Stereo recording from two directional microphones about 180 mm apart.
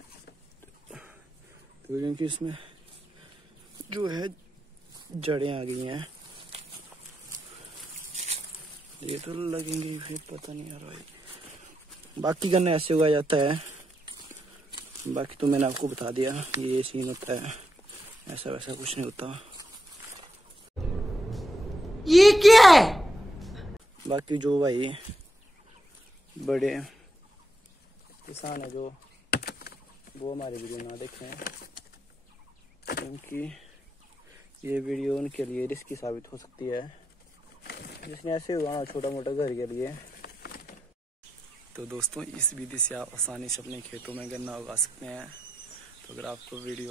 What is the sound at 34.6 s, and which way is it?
Speech, 5° right (ahead or behind).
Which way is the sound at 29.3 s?
60° left (ahead or behind).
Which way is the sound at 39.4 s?
15° left (ahead or behind).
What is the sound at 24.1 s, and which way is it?
Speech, 25° right (ahead or behind).